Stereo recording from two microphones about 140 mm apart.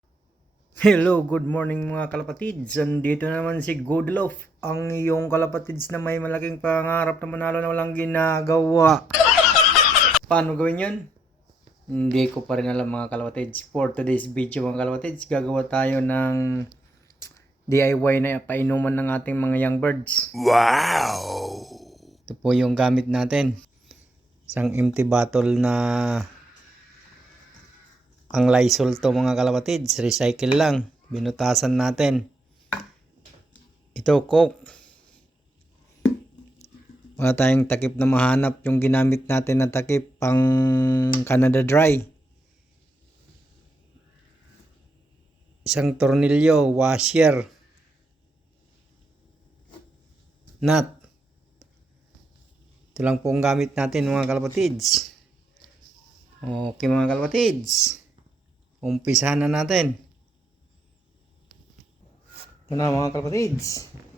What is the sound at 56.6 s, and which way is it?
Speech, 5° left (ahead or behind).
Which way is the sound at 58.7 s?
5° right (ahead or behind).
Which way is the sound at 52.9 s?
5° right (ahead or behind).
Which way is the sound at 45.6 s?
5° right (ahead or behind).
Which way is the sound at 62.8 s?
25° left (ahead or behind).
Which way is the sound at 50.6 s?
5° right (ahead or behind).